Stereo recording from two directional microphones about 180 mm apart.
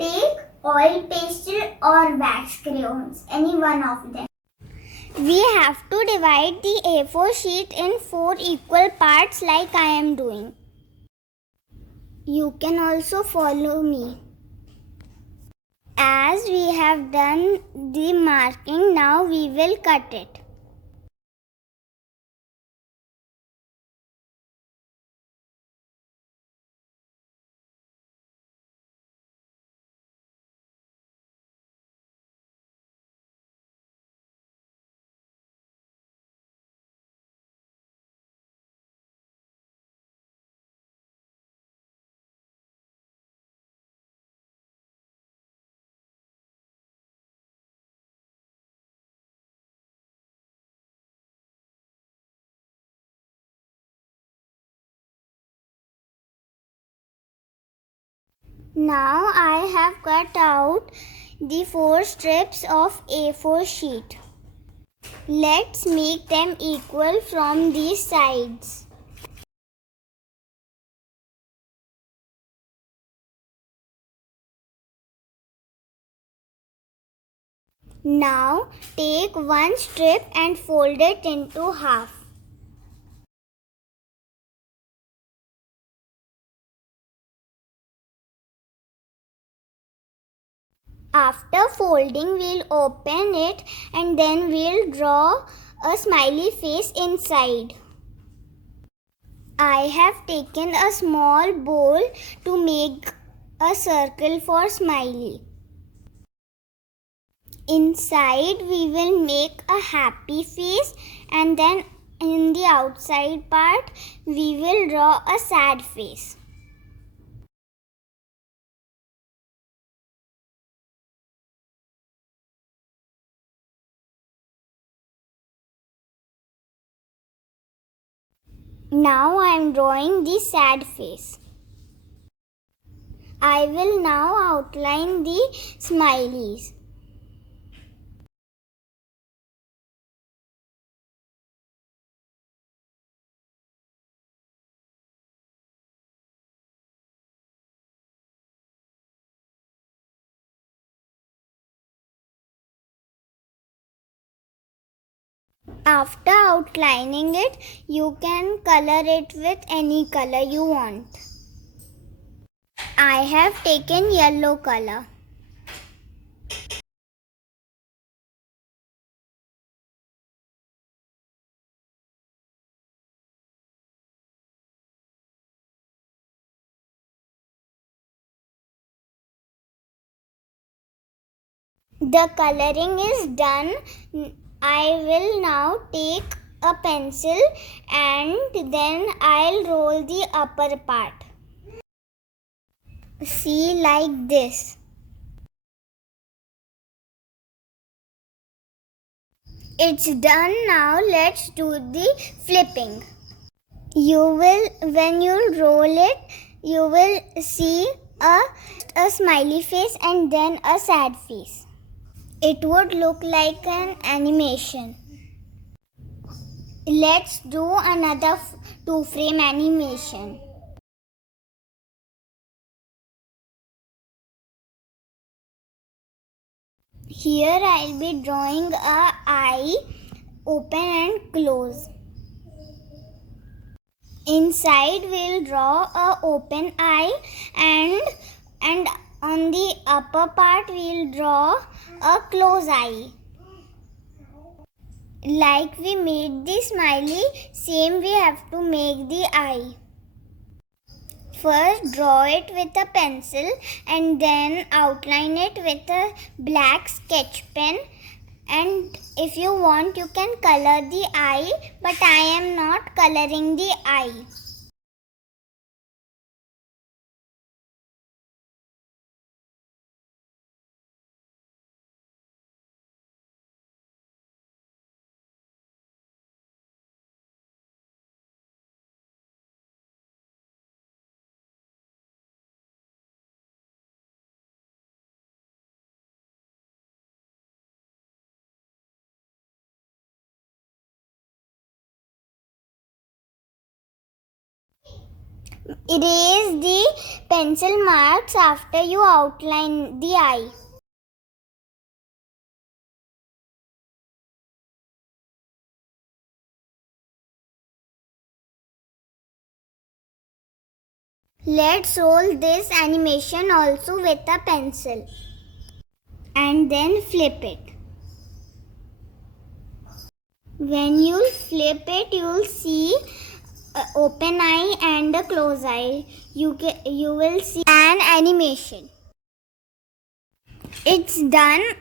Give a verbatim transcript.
Take oil pastel or wax crayons, any one of them. We have to divide the A four sheet in four equal parts like I am doing. You can also follow me. As we have done the marking, now we will cut it. Now I have cut out the four strips of A four sheet. Let's make them equal from these sides. Now take one strip and fold it into half. After folding, we'll open it and then we'll draw a smiley face inside. I have taken a small bowl to make a circle for smiley. Inside, we will make a happy face, and then in the outside part, we will draw a sad face. Now I am drawing the sad face. I will now outline the smileys. After outlining it, you can color it with any color you want. I have taken yellow color. The coloring is done. I will now take a pencil and then I'll roll the upper part. See, like this. It's done. Now let's do the flipping. You will, when you roll it, you will see a, a smiley face and then a sad face. It would look like an animation. Let's do another two frame animation. Here I'll be drawing a eye, open and close. Inside we'll draw a open eye and and on the upper part we'll draw a closed eye. Like we made the smiley, same we have to make the eye. First draw it with a pencil and then outline it with a black sketch pen, and if you want you can color the eye, but I am not coloring the eye. Erase the pencil marks after you outline the eye. Let's roll this animation also with a pencil and then flip it. When you flip it, you'll see open eye and a closed eye. You can, you will see an animation. It's done.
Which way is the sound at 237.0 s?
35° right (ahead or behind).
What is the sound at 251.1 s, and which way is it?
A child's voice, 40° right (ahead or behind).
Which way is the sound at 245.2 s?
45° right (ahead or behind).